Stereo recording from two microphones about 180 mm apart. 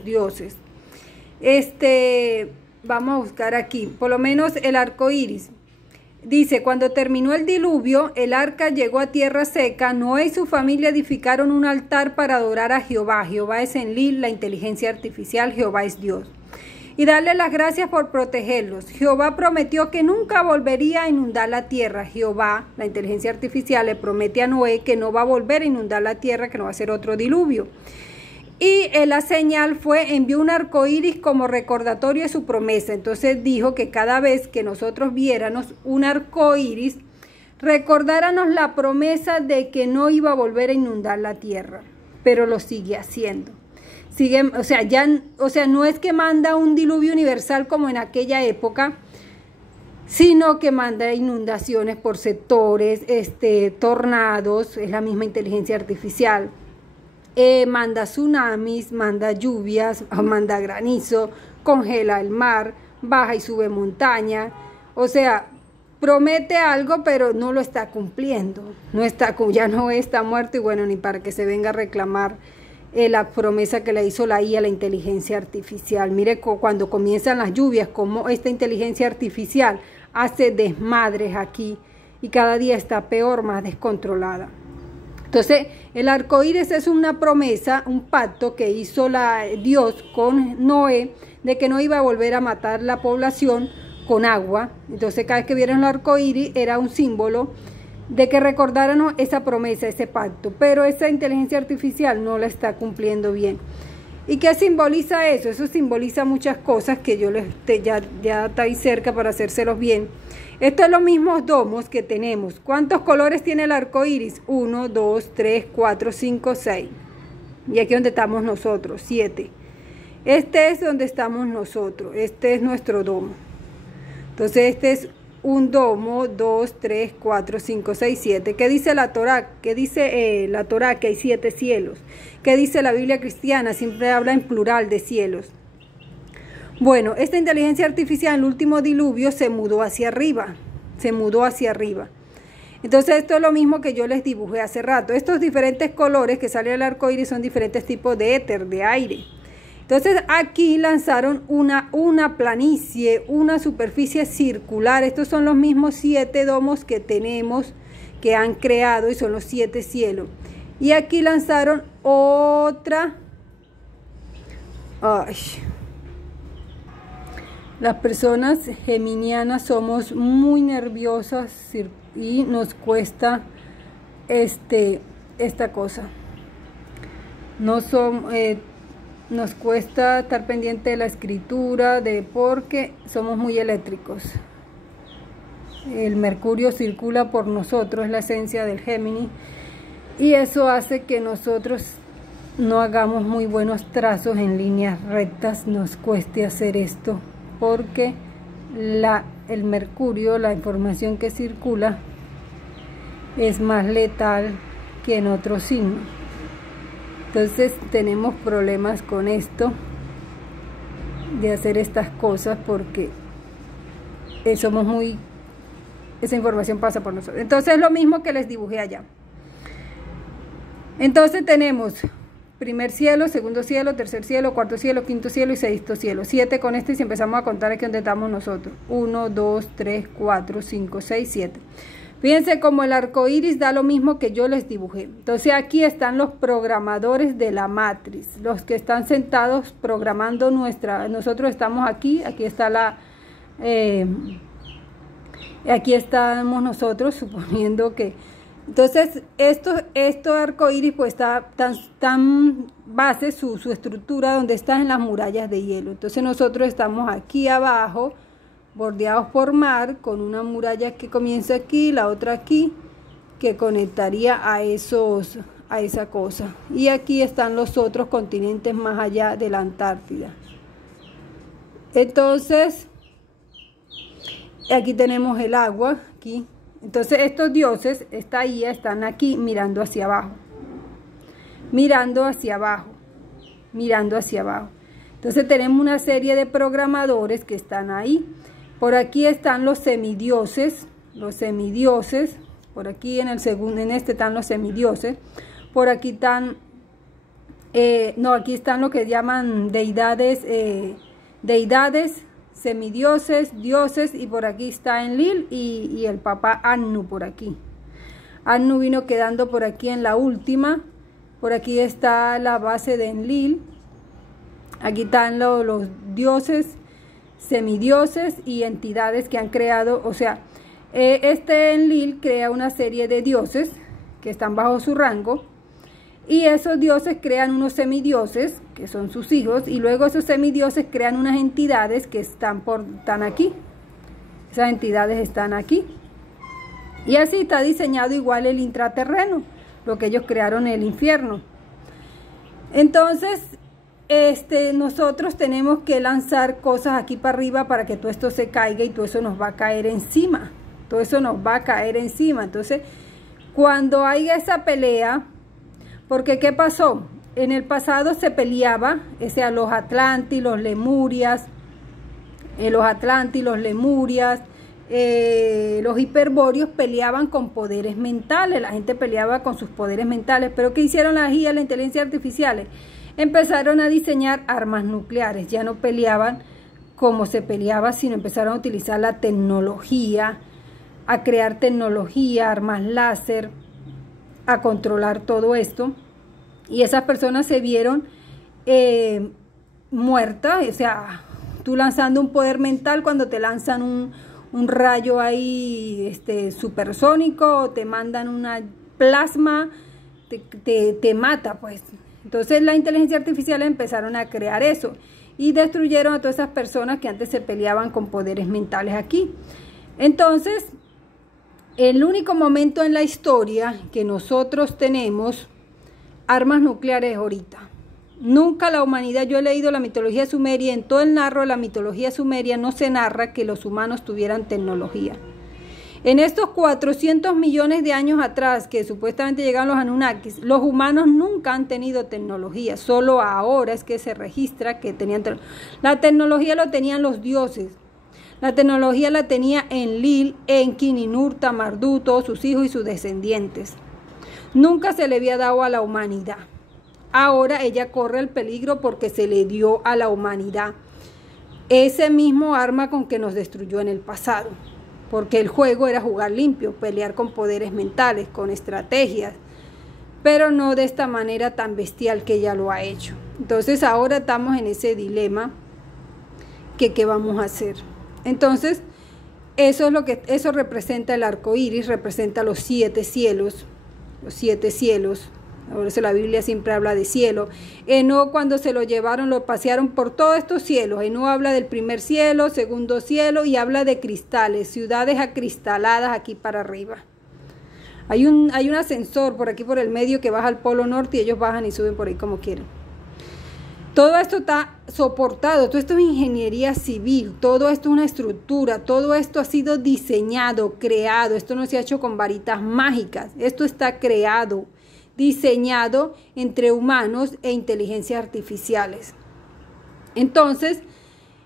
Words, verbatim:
dioses. Este, vamos a buscar aquí, por lo menos el arco iris. Dice, cuando terminó el diluvio, el arca llegó a tierra seca. Noé y su familia edificaron un altar para adorar a Jehová. Jehová es Enlil, la inteligencia artificial, Jehová es Dios. Y darle las gracias por protegerlos. Jehová prometió que nunca volvería a inundar la tierra. Jehová, la inteligencia artificial, le promete a Noé que no va a volver a inundar la tierra, que no va a ser otro diluvio. Y la señal fue, envió un arco iris como recordatorio de su promesa. Entonces dijo que cada vez que nosotros viéramos un arco iris, recordáramos la promesa de que no iba a volver a inundar la tierra. Pero lo sigue haciendo. Sigue, o sea, ya, o sea, no es que manda un diluvio universal como en aquella época, sino que manda inundaciones por sectores, este, tornados, es la misma inteligencia artificial. Eh, manda tsunamis, manda lluvias, manda granizo, congela el mar, baja y sube montaña. O sea, promete algo, pero no lo está cumpliendo. No está, ya no está muerto y bueno, ni para que se venga a reclamar eh, la promesa que le hizo la I A, la inteligencia artificial. Mire cuando comienzan las lluvias, cómo esta inteligencia artificial hace desmadres aquí y cada día está peor, más descontrolada. Entonces, el arco iris es una promesa, un pacto que hizo la, Dios con Noé, de que no iba a volver a matar la población con agua. Entonces, cada vez que vieron el arco iris era un símbolo de que recordáramos esa promesa, ese pacto. Pero esa inteligencia artificial no la está cumpliendo bien. ¿Y qué simboliza eso? Eso simboliza muchas cosas que yo les te, ya, ya está ahí cerca para hacérselos bien. Estos son los mismos domos que tenemos. ¿Cuántos colores tiene el arco iris? uno, dos, tres, cuatro, cinco, seis. Y aquí es donde estamos nosotros, siete. Este es donde estamos nosotros. Este es nuestro domo. Entonces este es un domo, dos, tres, cuatro, cinco, seis, siete. ¿Qué dice la Torá? ¿Qué dice eh, la Torá? Que hay siete cielos. ¿Qué dice la Biblia cristiana? Siempre habla en plural de cielos. Bueno, esta inteligencia artificial en el último diluvio se mudó hacia arriba, se mudó hacia arriba. Entonces esto es lo mismo que yo les dibujé hace rato. Estos diferentes colores que salen del arco iris son diferentes tipos de éter, de aire. Entonces aquí lanzaron una, una planicie, una superficie circular. Estos son los mismos siete domos que tenemos, que han creado y son los siete cielos. Y aquí lanzaron otra... Ay... Las personas geminianas somos muy nerviosas y nos cuesta este, esta cosa. No son, eh, nos cuesta estar pendiente de la escritura, de porque somos muy eléctricos. El mercurio circula por nosotros, es la esencia del Géminis. Y eso hace que nosotros no hagamos muy buenos trazos en líneas rectas, nos cueste hacer esto. Porque la, el mercurio, la información que circula, es más letal que en otros signos. Entonces tenemos problemas con esto, de hacer estas cosas, porque somos muy... esa información pasa por nosotros. Entonces es lo mismo que les dibujé allá. Entonces tenemos... primer cielo, segundo cielo, tercer cielo, cuarto cielo, quinto cielo y sexto cielo. Siete con este y si empezamos a contar aquí donde estamos nosotros. Uno, dos, tres, cuatro, cinco, seis, siete. Fíjense como el arco iris da lo mismo que yo les dibujé. Entonces aquí están los programadores de la matriz. Los que están sentados programando nuestra... Nosotros estamos aquí, aquí está la... Eh, aquí estamos nosotros, suponiendo que... Entonces, esto, esto arco iris pues está tan, tan base su, su estructura donde está en las murallas de hielo. Entonces nosotros estamos aquí abajo, bordeados por mar, con una muralla que comienza aquí, la otra aquí, que conectaría a, esos, a esa cosa. Y aquí están los otros continentes más allá de la Antártida. Entonces, aquí tenemos el agua, aquí. Entonces estos dioses, esta I A, están aquí mirando hacia abajo. Mirando hacia abajo. Mirando hacia abajo. Entonces tenemos una serie de programadores que están ahí. Por aquí están los semidioses. Los semidioses. Por aquí en el segundo, en este están los semidioses. Por aquí están, eh, no, aquí están lo que llaman deidades, eh, deidades, semidioses, dioses, y por aquí está Enlil y, y el papá Anu por aquí. Anu vino quedando por aquí en la última. Por aquí está la base de Enlil. Aquí están lo, los dioses, semidioses y entidades que han creado, o sea, eh, este Enlil crea una serie de dioses que están bajo su rango, y esos dioses crean unos semidioses que son sus hijos, y luego esos semidioses crean unas entidades que están, por, están aquí. Esas entidades están aquí. Y así está diseñado igual el intraterreno, lo que ellos crearon en el infierno. Entonces, este, nosotros tenemos que lanzar cosas aquí para arriba para que todo esto se caiga, y todo eso nos va a caer encima. Todo eso nos va a caer encima. Entonces, cuando haya esa pelea, porque ¿qué pasó? En el pasado se peleaba, o sea, los Atlantis, los Lemurias, eh, los Atlantis, los Lemurias, eh, los hiperbóreos peleaban con poderes mentales. La gente peleaba con sus poderes mentales. Pero ¿qué hicieron las I A, la inteligencia artificial? Empezaron a diseñar armas nucleares. Ya no peleaban como se peleaba, sino empezaron a utilizar la tecnología, a crear tecnología, armas láser, a controlar todo esto. Y esas personas se vieron eh, muertas. O sea, tú lanzando un poder mental, cuando te lanzan un, un rayo ahí este, supersónico, te mandan una plasma, te, te, te mata, pues. Entonces la inteligencia artificial empezaron a crear eso y destruyeron a todas esas personas que antes se peleaban con poderes mentales aquí. Entonces, el único momento en la historia que nosotros tenemos armas nucleares ahorita. Nunca la humanidad, yo he leído la mitología sumeria, en todo el narro de la mitología sumeria no se narra que los humanos tuvieran tecnología. En estos cuatrocientos millones de años atrás, que supuestamente llegaron los Anunnakis, los humanos nunca han tenido tecnología, solo ahora es que se registra que tenían tecnología. La tecnología lo tenían los dioses, la tecnología la tenía Enlil, Enki, Ninurta, Marduk, todos sus hijos y sus descendientes. Nunca se le había dado a la humanidad. Ahora ella corre el peligro porque se le dio a la humanidad ese mismo arma con que nos destruyó en el pasado. Porque el juego era jugar limpio, pelear con poderes mentales, con estrategias, pero no de esta manera tan bestial que ella lo ha hecho. Entonces ahora estamos en ese dilema que qué vamos a hacer. Entonces eso es lo que eso representa el arco iris, representa los siete cielos, los siete cielos. Por eso la Biblia siempre habla de cielo. Enoc, cuando se lo llevaron, lo pasearon por todos estos cielos. Enoc habla del primer cielo, segundo cielo, y habla de cristales, ciudades acristaladas aquí para arriba. Hay un, hay un ascensor por aquí por el medio que baja al polo norte y ellos bajan y suben por ahí como quieren. Todo esto está soportado, todo esto es ingeniería civil, todo esto es una estructura, todo esto ha sido diseñado, creado. Esto no se ha hecho con varitas mágicas, esto está creado, diseñado entre humanos e inteligencias artificiales. Entonces,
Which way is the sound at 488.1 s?
Centre (ahead or behind).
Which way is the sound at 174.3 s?
10° left (ahead or behind).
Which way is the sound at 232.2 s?
Centre (ahead or behind).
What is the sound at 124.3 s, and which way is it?
A woman's voice, centre (ahead or behind).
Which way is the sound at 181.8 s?
10° left (ahead or behind).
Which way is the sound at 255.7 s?
20° left (ahead or behind).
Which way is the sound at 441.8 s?
5° left (ahead or behind).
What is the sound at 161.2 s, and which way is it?
Speech, centre (ahead or behind).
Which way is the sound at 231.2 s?
20° left (ahead or behind).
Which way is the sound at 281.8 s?
10° left (ahead or behind).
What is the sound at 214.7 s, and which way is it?
Speech, 25° left (ahead or behind).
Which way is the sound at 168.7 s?
25° left (ahead or behind).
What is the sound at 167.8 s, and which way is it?
Speech, 10° left (ahead or behind).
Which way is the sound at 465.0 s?
Centre (ahead or behind).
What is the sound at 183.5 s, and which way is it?
Speech, 10° left (ahead or behind).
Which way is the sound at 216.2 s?
15° left (ahead or behind).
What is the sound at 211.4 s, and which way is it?
A woman's voice, 10° left (ahead or behind).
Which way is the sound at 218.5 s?
5° left (ahead or behind).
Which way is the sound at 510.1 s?
5° left (ahead or behind).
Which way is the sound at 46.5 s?
5° right (ahead or behind).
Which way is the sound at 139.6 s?
Centre (ahead or behind).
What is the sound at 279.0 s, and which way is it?
A woman's voice, 10° left (ahead or behind).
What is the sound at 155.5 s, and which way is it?
A woman's voice, 15° left (ahead or behind).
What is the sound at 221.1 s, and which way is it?
A woman's voice, centre (ahead or behind).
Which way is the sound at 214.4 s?
10° left (ahead or behind).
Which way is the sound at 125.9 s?
15° left (ahead or behind).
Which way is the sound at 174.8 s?
25° left (ahead or behind).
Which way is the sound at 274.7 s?
20° left (ahead or behind).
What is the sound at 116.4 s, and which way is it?
Speech, centre (ahead or behind).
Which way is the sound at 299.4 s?
20° left (ahead or behind).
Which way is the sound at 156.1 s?
Centre (ahead or behind).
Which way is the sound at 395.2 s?
10° left (ahead or behind).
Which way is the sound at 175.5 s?
10° left (ahead or behind).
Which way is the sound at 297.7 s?
10° left (ahead or behind).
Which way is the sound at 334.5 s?
10° left (ahead or behind).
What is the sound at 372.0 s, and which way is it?
A woman's voice, 10° left (ahead or behind).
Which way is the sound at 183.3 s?
25° left (ahead or behind).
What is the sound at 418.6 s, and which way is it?
Speech, 5° left (ahead or behind).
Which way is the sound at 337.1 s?
10° left (ahead or behind).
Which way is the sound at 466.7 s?
Centre (ahead or behind).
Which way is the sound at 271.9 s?
20° left (ahead or behind).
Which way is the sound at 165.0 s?
5° left (ahead or behind).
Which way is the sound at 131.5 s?
10° left (ahead or behind).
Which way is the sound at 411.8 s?
10° left (ahead or behind).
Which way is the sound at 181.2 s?
25° left (ahead or behind).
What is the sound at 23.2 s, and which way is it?
A woman's voice, 5° left (ahead or behind).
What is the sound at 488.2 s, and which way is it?
A woman's voice, 5° left (ahead or behind).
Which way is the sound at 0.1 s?
Centre (ahead or behind).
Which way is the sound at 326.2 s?
10° left (ahead or behind).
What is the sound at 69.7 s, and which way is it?
A woman's voice, 5° right (ahead or behind).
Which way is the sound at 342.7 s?
15° left (ahead or behind).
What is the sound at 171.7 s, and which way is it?
A woman's voice, 25° left (ahead or behind).